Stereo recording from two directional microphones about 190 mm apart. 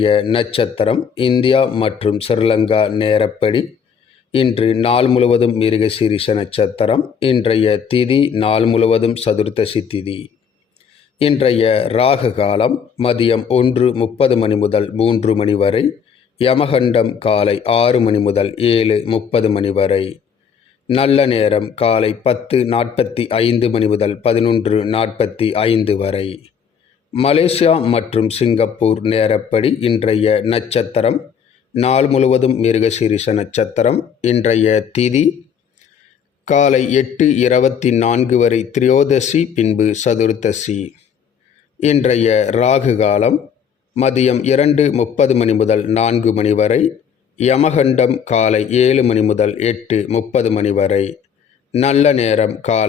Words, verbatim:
நட்சத்திரம் இந்தியா மற்றும் ஸ்ரீலங்கா நேரப்படி இன்று நாள் முழுவதும் மிருகசீரிஷ நட்சத்திரம். இன்றைய திதி நாள் முழுவதும் சதுர்த்தசி திதி. இன்றைய ராகு காலம் மதியம் ஒன்று முப்பது மணி முதல் மூன்று மணி வரை. யமகண்டம் காலை ஆறு மணி முதல் ஏழு முப்பது மணி வரை. நல்ல நேரம் காலை பத்து நாற்பத்தி ஐந்து மணி முதல் பதினொன்று நாற்பத்தி ஐந்து வரை. மலேசியா மற்றும் சிங்கப்பூர் நேரப்படி இன்றைய நட்சத்திரம் நாள் முழுவதும் மிருகசீரிஷ நட்சத்திரம். இன்றைய திதி காலை எட்டு இருபத்தி நான்கு வரை திரியோதசி, பின்பு சதுர்த்தசி. இன்றைய ராகு காலம் மதியம் இரண்டு முப்பது மணி முதல் நான்கு மணி வரை. யமகண்டம் காலை ஏழு மணி முதல் எட்டு முப்பது மணி வரை. நல்ல நேரம் காலை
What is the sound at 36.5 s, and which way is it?
A man's voice, 40° left (ahead or behind).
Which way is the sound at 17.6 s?
30° left (ahead or behind).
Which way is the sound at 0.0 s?
25° left (ahead or behind).